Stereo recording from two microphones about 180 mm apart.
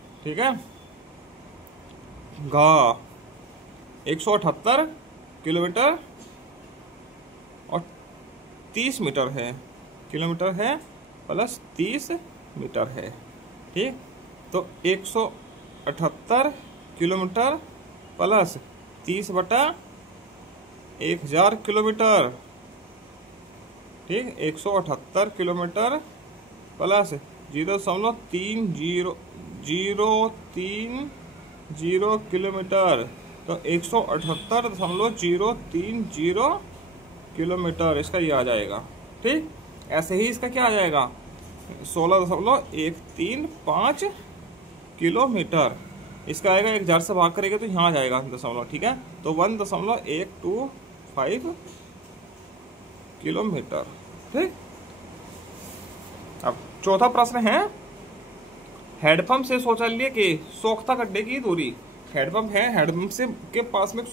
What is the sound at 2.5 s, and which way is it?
Speech, 35° right (ahead or behind).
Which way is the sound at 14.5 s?
35° right (ahead or behind).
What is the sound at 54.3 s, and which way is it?
Speech, 20° right (ahead or behind).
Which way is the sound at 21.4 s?
35° right (ahead or behind).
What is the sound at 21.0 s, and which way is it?
Speech, 35° right (ahead or behind).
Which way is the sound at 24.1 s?
35° right (ahead or behind).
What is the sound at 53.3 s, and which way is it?
Speech, 35° right (ahead or behind).